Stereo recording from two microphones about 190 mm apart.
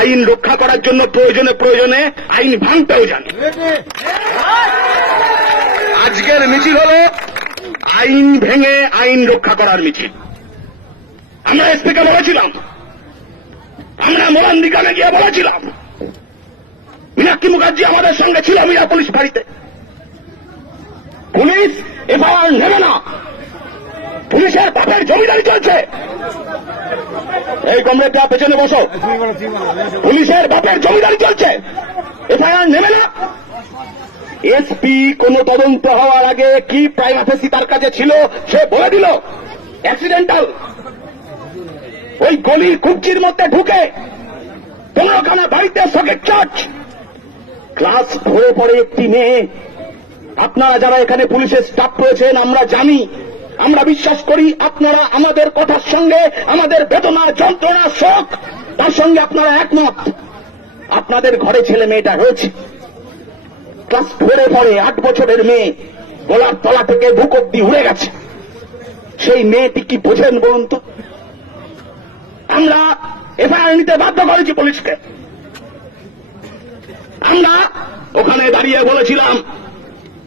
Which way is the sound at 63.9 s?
45° right (ahead or behind).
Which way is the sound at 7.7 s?
55° right (ahead or behind).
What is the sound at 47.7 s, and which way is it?
A man's voice, 45° right (ahead or behind).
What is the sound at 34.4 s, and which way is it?
A man's voice, 50° right (ahead or behind).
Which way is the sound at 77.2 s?
45° right (ahead or behind).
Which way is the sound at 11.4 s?
45° right (ahead or behind).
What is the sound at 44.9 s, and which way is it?
A man's voice, 45° right (ahead or behind).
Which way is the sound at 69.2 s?
45° right (ahead or behind).